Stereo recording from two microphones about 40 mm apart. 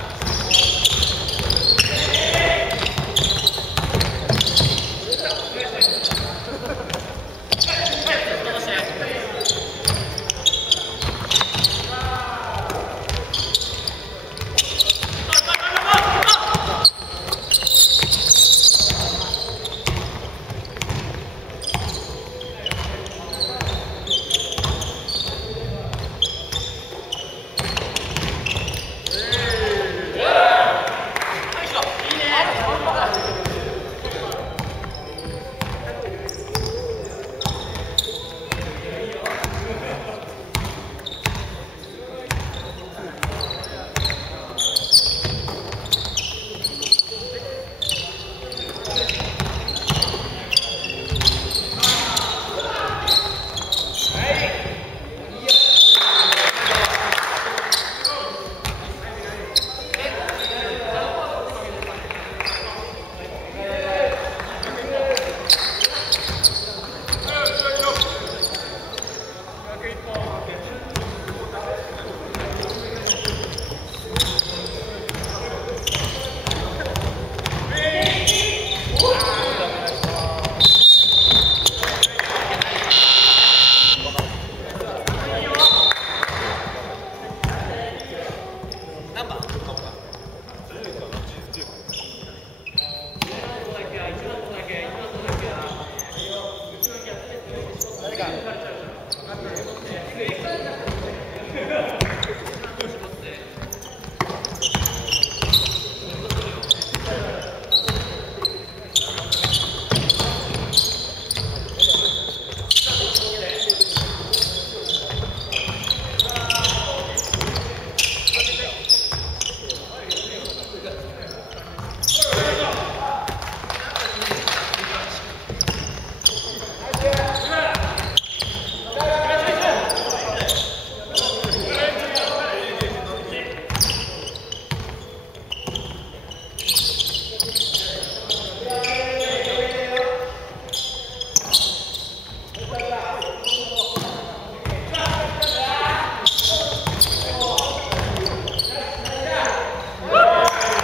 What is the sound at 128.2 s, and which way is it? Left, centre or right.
Basketball bounce, centre.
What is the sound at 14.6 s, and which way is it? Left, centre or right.
Basketball bounce, left.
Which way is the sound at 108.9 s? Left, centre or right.
Centre.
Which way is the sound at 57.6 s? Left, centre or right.
Centre.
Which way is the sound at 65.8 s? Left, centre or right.
Right.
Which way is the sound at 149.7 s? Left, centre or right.
Left.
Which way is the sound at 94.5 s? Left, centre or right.
Left.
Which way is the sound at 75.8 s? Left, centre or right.
Centre.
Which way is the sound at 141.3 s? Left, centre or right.
Centre.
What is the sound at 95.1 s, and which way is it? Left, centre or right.
Basketball bounce, left.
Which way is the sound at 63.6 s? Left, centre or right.
Right.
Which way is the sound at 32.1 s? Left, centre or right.
Left.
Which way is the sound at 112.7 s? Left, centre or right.
Centre.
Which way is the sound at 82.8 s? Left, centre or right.
Right.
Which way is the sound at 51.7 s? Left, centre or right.
Centre.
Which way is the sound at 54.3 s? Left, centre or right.
Right.